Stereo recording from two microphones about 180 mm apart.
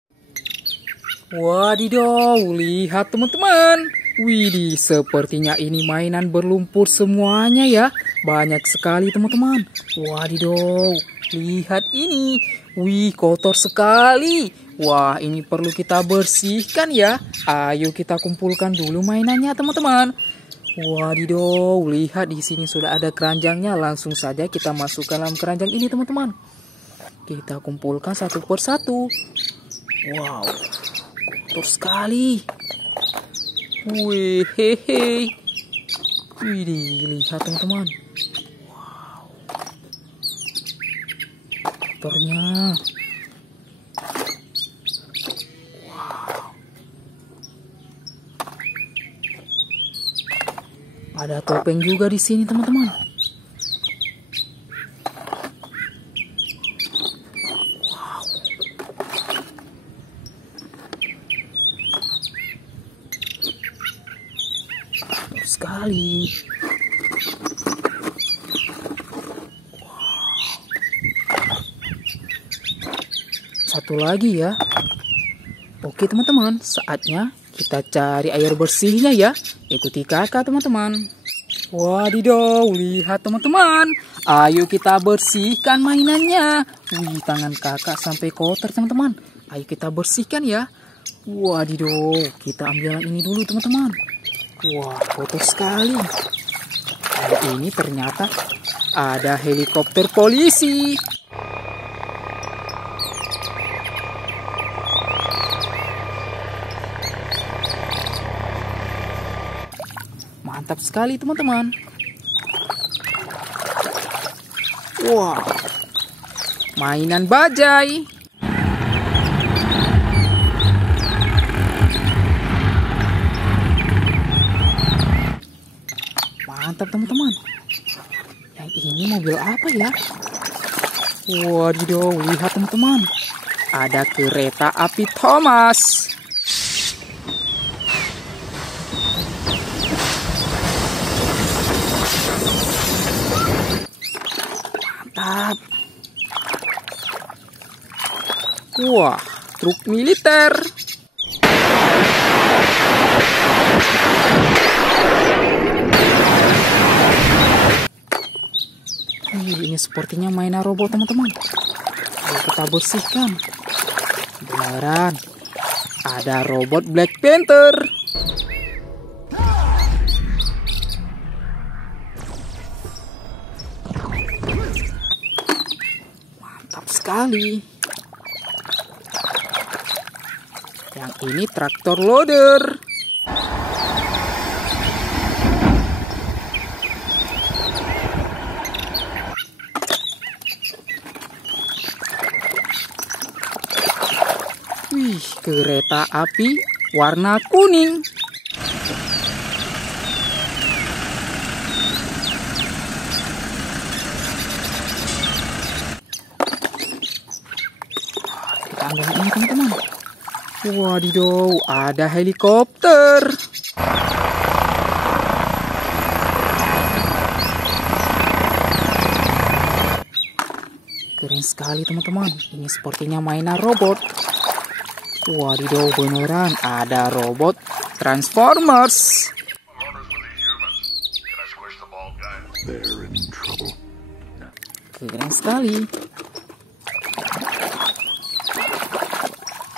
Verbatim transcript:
Wadidaw, lihat teman-teman. Widih, sepertinya ini mainan berlumpur semuanya ya. Banyak sekali teman-teman. Wadidaw, lihat ini. Wih, kotor sekali. Wah, ini perlu kita bersihkan ya. Ayo kita kumpulkan dulu mainannya teman-teman. Wadidaw, lihat di sini sudah ada keranjangnya. Langsung saja kita masukkan dalam keranjang ini teman-teman. Kita kumpulkan satu persatu. Wow, kotor sekali. Wih, hehe. Widih, lihat teman-teman. Wow, kotornya. Wow. Ada topeng juga di sini teman-teman. Sekali. Wow. Satu lagi ya. Oke teman-teman, saatnya kita cari air bersihnya ya. Ikuti kakak teman-teman. Wadidaw, lihat teman-teman. Ayo kita bersihkan mainannya. Wih, tangan kakak sampai kotor teman-teman. Ayo kita bersihkan ya. Wadidaw, kita ambil yang ini dulu teman-teman. Wah, kotor sekali. Dan ini ternyata ada helikopter polisi. Mantap sekali teman-teman. Wah, mainan bajai. Mantap teman-teman. Yang ini mobil apa ya? Wadidaw, lihat teman-teman. Ada kereta api Thomas. Mantap. Wah, truk militer. Ini sepertinya mainan robot teman-teman. Ayo kita bersihkan. Beneran ada robot Black Panther. Mantap sekali. Yang ini traktor loader. Wih, kereta api warna kuning. Kita ambil ini teman-teman. Wadidaw, ada helikopter. Keren sekali teman-teman. Ini sepertinya mainan robot. Wadidaw, beneran ada robot Transformers. Keren sekali.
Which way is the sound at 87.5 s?
15° left (ahead or behind).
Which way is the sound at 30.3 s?
5° left (ahead or behind).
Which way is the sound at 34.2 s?
5° left (ahead or behind).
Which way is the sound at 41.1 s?
20° right (ahead or behind).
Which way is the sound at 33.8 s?
20° left (ahead or behind).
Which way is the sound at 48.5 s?
20° right (ahead or behind).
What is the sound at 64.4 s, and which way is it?
Bird, 20° right (ahead or behind).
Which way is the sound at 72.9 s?
30° right (ahead or behind).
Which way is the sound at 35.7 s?
20° right (ahead or behind).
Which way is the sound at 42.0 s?
10° left (ahead or behind).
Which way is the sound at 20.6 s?
20° right (ahead or behind).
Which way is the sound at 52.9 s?
20° right (ahead or behind).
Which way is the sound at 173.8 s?
Centre (ahead or behind).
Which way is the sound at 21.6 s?
Centre (ahead or behind).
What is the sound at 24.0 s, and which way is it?
Speech, 5° left (ahead or behind).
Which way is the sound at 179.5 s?
Centre (ahead or behind).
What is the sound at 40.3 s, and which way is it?
Bird, 20° right (ahead or behind).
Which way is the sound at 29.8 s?
20° right (ahead or behind).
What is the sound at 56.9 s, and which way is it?
Rodents, 20° right (ahead or behind).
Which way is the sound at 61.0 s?
15° right (ahead or behind).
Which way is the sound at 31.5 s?
10° left (ahead or behind).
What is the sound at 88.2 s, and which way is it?
Speech, centre (ahead or behind).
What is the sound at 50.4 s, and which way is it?
Bird flight, 5° right (ahead or behind).